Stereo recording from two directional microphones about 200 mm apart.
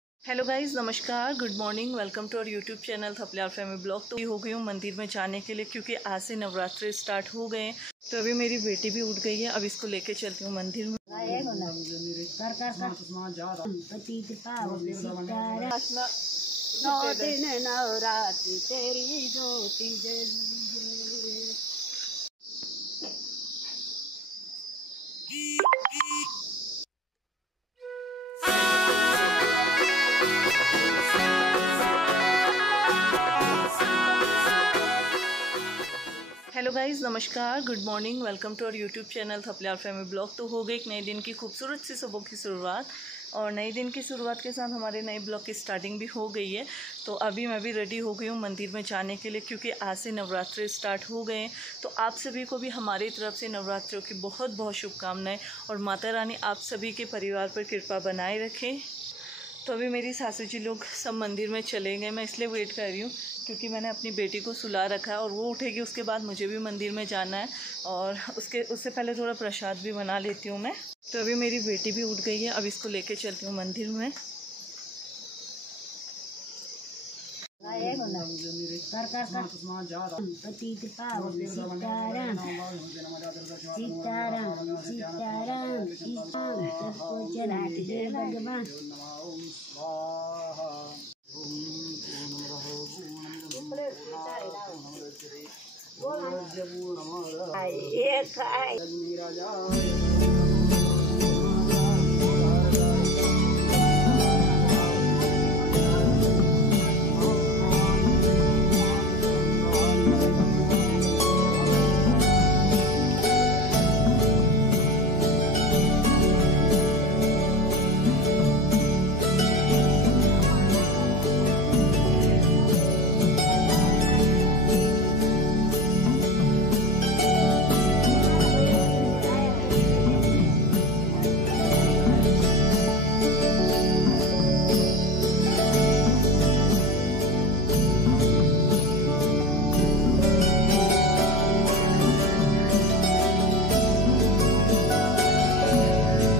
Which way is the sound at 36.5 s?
5° left (ahead or behind).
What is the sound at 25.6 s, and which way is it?
Music, 45° right (ahead or behind).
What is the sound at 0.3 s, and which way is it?
Speech, 5° left (ahead or behind).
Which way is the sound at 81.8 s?
25° left (ahead or behind).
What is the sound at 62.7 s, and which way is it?
Speech, centre (ahead or behind).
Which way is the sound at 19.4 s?
30° left (ahead or behind).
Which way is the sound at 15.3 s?
25° left (ahead or behind).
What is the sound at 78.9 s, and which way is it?
Speech, 30° left (ahead or behind).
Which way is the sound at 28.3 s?
Centre (ahead or behind).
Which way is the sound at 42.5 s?
Centre (ahead or behind).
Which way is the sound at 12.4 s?
30° left (ahead or behind).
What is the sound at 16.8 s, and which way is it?
Speech, centre (ahead or behind).